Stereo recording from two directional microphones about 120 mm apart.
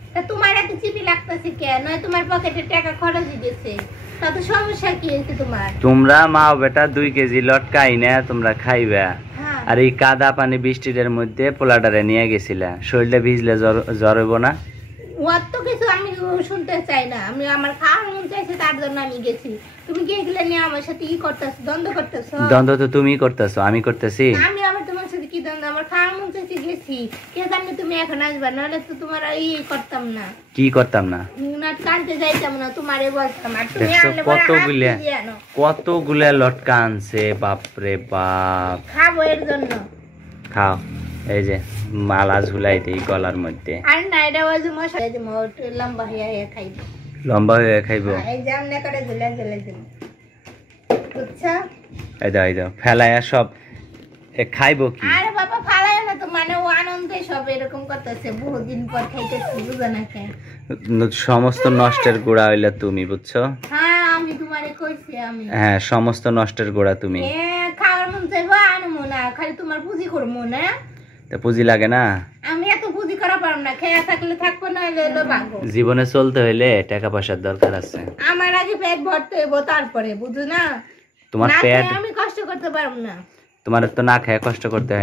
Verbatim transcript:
তা তোমার এত চিপি লাগতেছে কেন? নয় তোমার পকেটে টাকা খরচ দিয়েছে, তাতে সমস্যা কি হয়েছে তোমার? তোমরা মা বেটা দুই কেজি লটকাই না তোমরা খাইবা, আর এই কাদা পানি বৃষ্টির মধ্যে পোলাটারে নিয়ে গেছিলা, শরীরটা ভিজলে জ্বর হইব না? অত কিছু আমি শুনতে চাই না, আমি আমার খাওয়ার মন চাইছে তার জন্য আমি গেছি। তুমি কি এগুলা নিয়ে আমার সাথে কি করতেছো? দ্বন্দ্ব করতেছো? দ্বন্দ্ব তো তুমি করতেছো, আমি করতেছি? আমি আবার তোমার সাথে কি দ্বন্দ্ব? আমার খাওয়ার মন চাইছে গেছি, কে জানি তুমি এখন আসবা, নাহলে তো তোমার এই করতাম না। কি করতাম না? না কানতে যাইতাম না, তোমারে বলতাম। আর তুমি আনলে কতগুলা কতগুলা লটকা আনছে, বাপ রে বাপ। খাবো এর জন্য, খাও। এই যে মালা ঝুলাই দেই গলার মধ্যে। আর না এটা ওই যে মশাই যে মোট লম্বা হয়ে খাইব, লম্বা হয়ে খাইব। এই যে আমনে করে ঝুলা ঝুলা দিন, বুঝছো? এই দাও এই দাও ফেলায়া সব এ খাইবো কি? আরে বাবা ফেলায়া না তো, মানে ও আনন্দে সব এরকম করতেছে, বহুদিন পর খাইতেছি, বুঝো না কেন? সমস্ত নষ্টের গোড়া হইলা তুমি, বুঝছো? হ্যাঁ আমি তোমারে কইছি, আমি হ্যাঁ সমস্ত নষ্টের গোড়া তুমি। এ খাওয়ার মন চাইবো আনমো না, খালি তোমার পুঁজি করবো না। পুঁজি লাগে না? আমি এত পুঁজি করা পারব না, খেয়া থাকলে থাকবো, না হলে ভাগো। জীবনে চলতে হইলে টাকা পয়সার দরকার আছে। আমার আগে পেট ভরতে হইব, তারপরে বুঝো না? তোমার পেট আমি কষ্ট করতে পারব না। তোমার তো না খেয়ে কষ্ট করতে হয়।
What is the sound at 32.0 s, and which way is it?
Speech, 35° left (ahead or behind).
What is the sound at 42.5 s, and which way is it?
A woman's voice, 5° left (ahead or behind).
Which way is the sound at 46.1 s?
35° left (ahead or behind).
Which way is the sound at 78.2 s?
10° left (ahead or behind).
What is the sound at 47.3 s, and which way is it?
A woman's voice, 5° right (ahead or behind).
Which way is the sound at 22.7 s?
10° left (ahead or behind).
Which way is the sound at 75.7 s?
5° right (ahead or behind).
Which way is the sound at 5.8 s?
5° left (ahead or behind).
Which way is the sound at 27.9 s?
30° left (ahead or behind).